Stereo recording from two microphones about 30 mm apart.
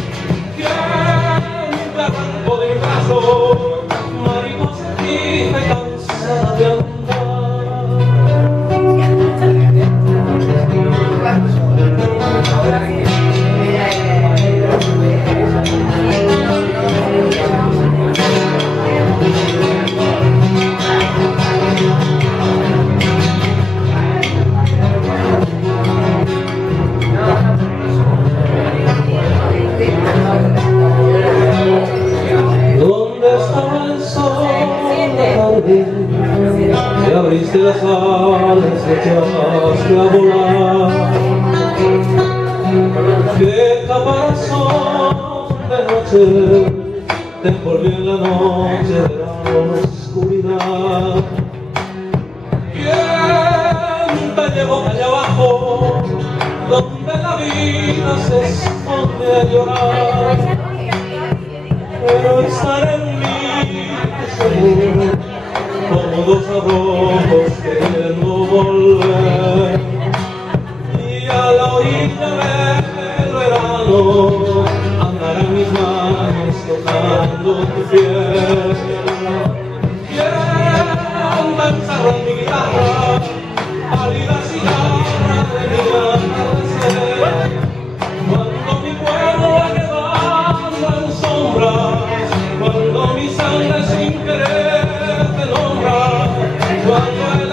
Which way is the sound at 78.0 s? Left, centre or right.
Centre.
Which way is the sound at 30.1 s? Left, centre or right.
Centre.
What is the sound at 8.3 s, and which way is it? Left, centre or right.
Music, centre.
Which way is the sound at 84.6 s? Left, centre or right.
Centre.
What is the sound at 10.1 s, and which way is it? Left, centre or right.
Music, centre.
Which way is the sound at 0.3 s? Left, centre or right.
Centre.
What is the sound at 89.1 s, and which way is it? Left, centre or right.
Music, centre.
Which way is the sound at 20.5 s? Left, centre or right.
Centre.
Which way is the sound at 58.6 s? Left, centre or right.
Centre.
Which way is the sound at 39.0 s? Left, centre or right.
Centre.